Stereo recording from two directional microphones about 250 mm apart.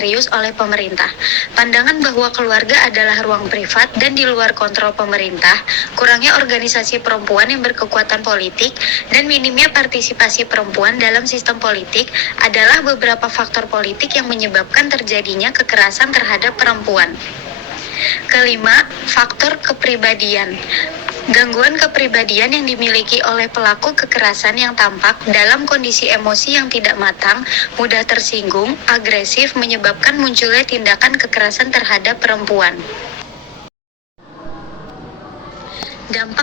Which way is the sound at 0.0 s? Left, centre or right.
Left.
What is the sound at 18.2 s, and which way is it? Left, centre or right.
A woman's voice, left.